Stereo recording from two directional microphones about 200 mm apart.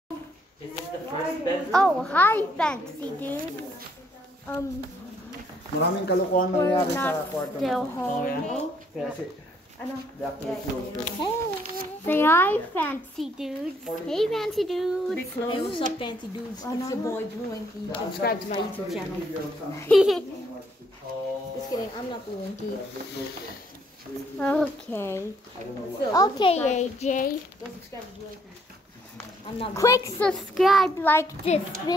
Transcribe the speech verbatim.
Is this the first bedroom? Oh, hi, fancy dude. Um, Maraming kalukuhan nangyari sa kwarto. We're not still home. Kasi, ano? Say hi, fancy dudes. Hey, fancy dudes. Hey, what's up, fancy dudes? It's your boy, Blue Inky. Subscribe to my YouTube channel. Just kidding, I'm not Blue Inky. Okay. Okay, A J. Go subscribe to Blue Inky. I'm not Quick subscribe like this video.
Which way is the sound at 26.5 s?
35° left (ahead or behind).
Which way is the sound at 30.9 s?
10° left (ahead or behind).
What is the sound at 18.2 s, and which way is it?
Speech, 55° left (ahead or behind).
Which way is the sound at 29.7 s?
15° left (ahead or behind).